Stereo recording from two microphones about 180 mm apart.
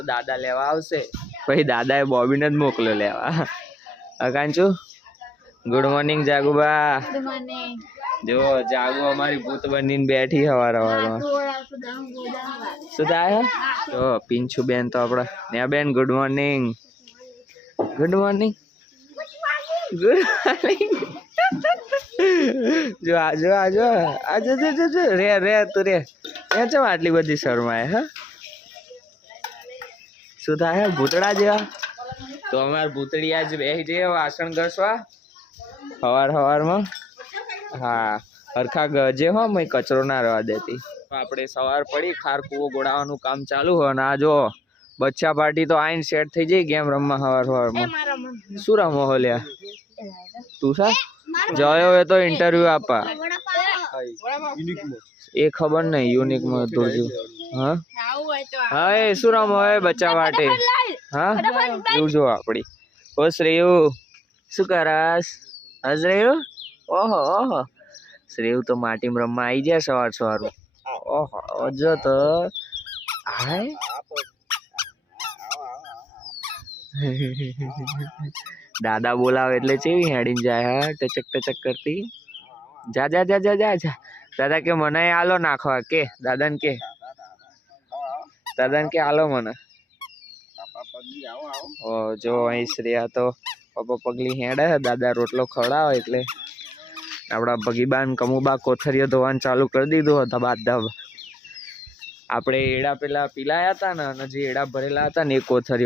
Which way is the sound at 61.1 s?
Centre (ahead or behind).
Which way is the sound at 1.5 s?
10° right (ahead or behind).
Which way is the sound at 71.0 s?
15° left (ahead or behind).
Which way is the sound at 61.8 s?
Centre (ahead or behind).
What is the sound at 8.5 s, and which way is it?
Speech, 10° left (ahead or behind).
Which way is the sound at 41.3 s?
35° left (ahead or behind).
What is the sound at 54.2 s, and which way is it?
Speech, 30° left (ahead or behind).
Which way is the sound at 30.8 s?
15° left (ahead or behind).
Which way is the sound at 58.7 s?
15° left (ahead or behind).